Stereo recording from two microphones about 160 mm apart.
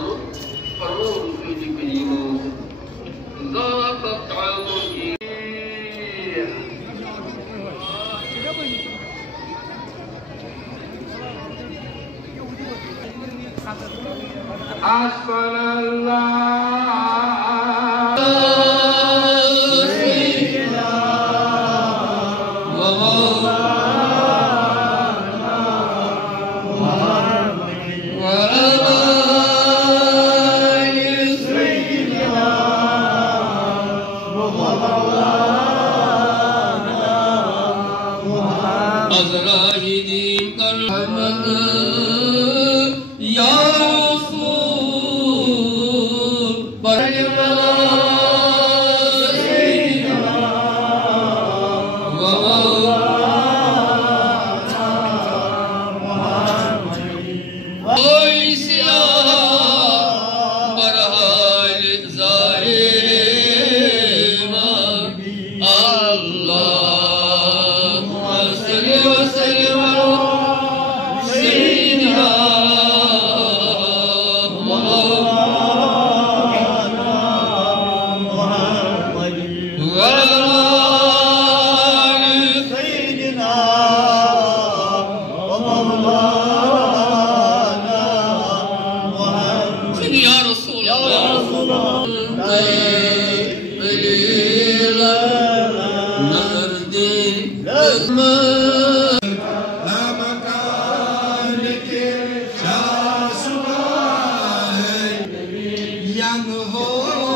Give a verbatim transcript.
young ho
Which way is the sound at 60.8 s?
45° right (ahead or behind).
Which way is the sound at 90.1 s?
45° right (ahead or behind).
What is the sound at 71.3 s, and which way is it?
Chant, 45° right (ahead or behind).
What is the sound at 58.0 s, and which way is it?
Music, 45° right (ahead or behind).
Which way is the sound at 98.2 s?
30° left (ahead or behind).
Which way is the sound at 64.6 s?
45° right (ahead or behind).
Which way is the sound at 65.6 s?
45° right (ahead or behind).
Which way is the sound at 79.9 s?
45° right (ahead or behind).